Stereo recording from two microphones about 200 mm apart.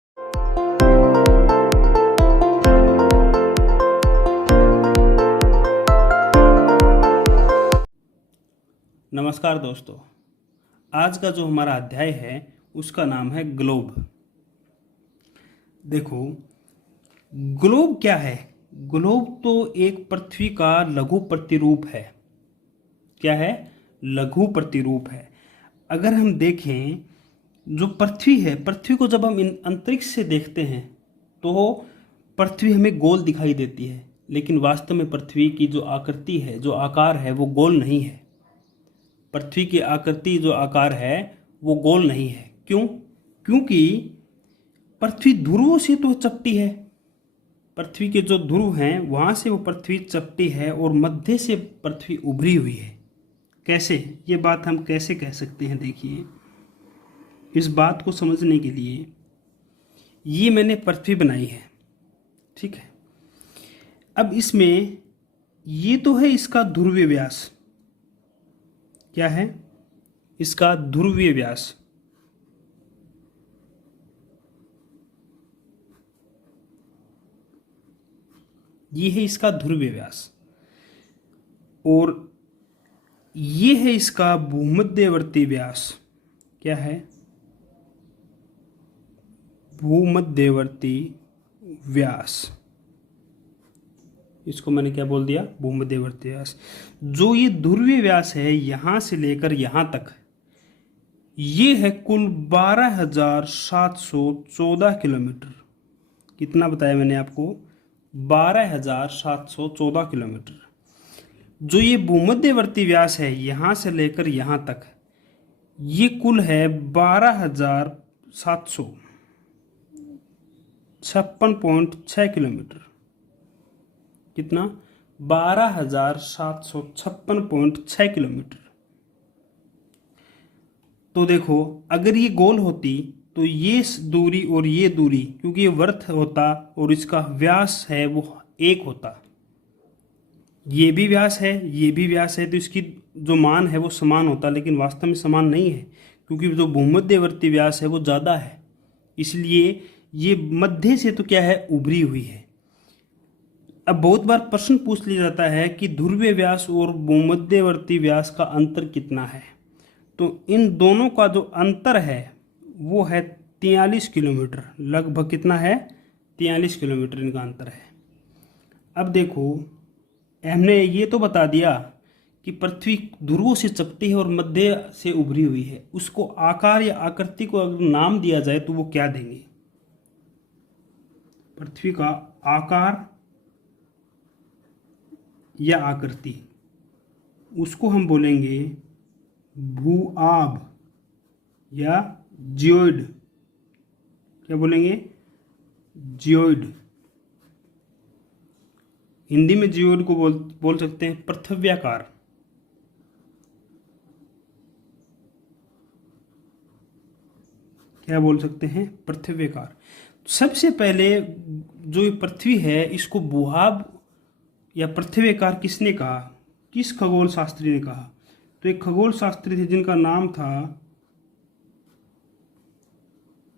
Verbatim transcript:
नमस्कार दोस्तों, आज का जो हमारा अध्याय है उसका नाम है ग्लोब। देखो, ग्लोब क्या है? ग्लोब तो एक पृथ्वी का लघु प्रतिरूप है। क्या है? लघु प्रतिरूप है। अगर हम देखें, जो पृथ्वी है, पृथ्वी को जब हम अंतरिक्ष से देखते हैं तो पृथ्वी हमें गोल दिखाई देती है, लेकिन वास्तव में पृथ्वी की जो आकृति है, जो आकार है, वो गोल नहीं है। पृथ्वी की आकृति, जो आकार है, वो गोल नहीं है। क्यों? क्योंकि पृथ्वी ध्रुवों से तो चपटी है। पृथ्वी के जो ध्रुव हैं वहाँ से वो पृथ्वी चपटी है और मध्य से पृथ्वी उभरी हुई है। कैसे? ये बात हम कैसे कह सकते हैं? देखिए, इस बात को समझने के लिए ये मैंने पृथ्वी बनाई है, ठीक है। अब इसमें ये तो है इसका ध्रुवीय व्यास। क्या है? इसका ध्रुवीय व्यास। ये है इसका ध्रुवीय व्यास और ये है इसका भूमध्यवर्ती व्यास। क्या है? भूमध्यवर्ती व्यास। इसको मैंने क्या बोल दिया? भूमध्यवर्ती व्यास। जो ये ध्रुवीय व्यास है, यहां से लेकर यहां तक, ये है कुल बारह हजार सात सौ चौदह किलोमीटर। कितना बताया मैंने आपको? बारह हजार सात सौ चौदह किलोमीटर। जो ये भूमध्यवर्ती व्यास है, यहां से लेकर यहां तक, ये कुल है बारह हजार सात सौ छप्पन पॉइंट छः किलोमीटर। कितना? बारह हजार सात सौ छप्पन पॉइंट छः किलोमीटर। तो देखो, अगर ये गोल होती तो ये दूरी और ये दूरी, क्योंकि ये वर्त होता और इसका व्यास है वो एक होता, ये भी व्यास है, ये भी व्यास है, तो इसकी जो मान है वो समान होता, लेकिन वास्तव में समान नहीं है, क्योंकि जो भूमध्यवर्ती व्यास है वो ज़्यादा है। इसलिए ये मध्य से तो क्या है? उभरी हुई है। अब बहुत बार प्रश्न पूछ लिया जाता है कि ध्रुवीय व्यास और भूमध्यवर्ती व्यास का अंतर कितना है? तो इन दोनों का जो अंतर है वो है तैंतालीस किलोमीटर। लगभग कितना है? तैंतालीस किलोमीटर इनका अंतर है। अब देखो, हमने ये तो बता दिया कि पृथ्वी ध्रुवों से चपटी है और मध्य से उभरी हुई है। उसको आकार या आकृति को अगर नाम दिया जाए तो वो क्या देंगे? पृथ्वी का आकार या आकृति, उसको हम बोलेंगे भूआभ या जियोइड। क्या बोलेंगे? जियोइड। हिंदी में जियोइड को बोल बोल सकते हैं पृथ्व्याकार। क्या बोल सकते हैं? पृथ्व्याकार। सबसे पहले जो ये पृथ्वी है, इसको भूआभ या पृथ्व्याकार किसने कहा? किस खगोल शास्त्री ने कहा? तो एक खगोल शास्त्री थे जिनका नाम था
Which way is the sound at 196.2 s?
60° left (ahead or behind).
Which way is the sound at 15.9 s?
50° left (ahead or behind).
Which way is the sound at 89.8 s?
50° left (ahead or behind).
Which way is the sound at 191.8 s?
60° left (ahead or behind).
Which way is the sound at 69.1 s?
55° left (ahead or behind).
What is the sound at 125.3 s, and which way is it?
Speech, 25° left (ahead or behind).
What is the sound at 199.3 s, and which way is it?
A man's voice, 55° left (ahead or behind).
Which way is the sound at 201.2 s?
40° left (ahead or behind).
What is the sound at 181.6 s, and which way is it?
A man's voice, 60° left (ahead or behind).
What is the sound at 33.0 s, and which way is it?
Speech, 35° left (ahead or behind).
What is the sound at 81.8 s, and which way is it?
Speech, 50° left (ahead or behind).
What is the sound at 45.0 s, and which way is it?
Speech, 45° left (ahead or behind).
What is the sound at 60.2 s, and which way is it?
Speech, 40° left (ahead or behind).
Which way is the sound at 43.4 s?
50° left (ahead or behind).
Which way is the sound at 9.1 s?
35° left (ahead or behind).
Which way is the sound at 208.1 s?
55° left (ahead or behind).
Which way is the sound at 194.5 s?
60° left (ahead or behind).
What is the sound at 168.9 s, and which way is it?
Speech, 40° left (ahead or behind).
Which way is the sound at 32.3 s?
50° left (ahead or behind).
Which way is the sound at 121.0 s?
45° left (ahead or behind).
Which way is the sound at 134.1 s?
50° left (ahead or behind).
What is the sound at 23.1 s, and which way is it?
Speech, 35° left (ahead or behind).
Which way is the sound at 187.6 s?
60° left (ahead or behind).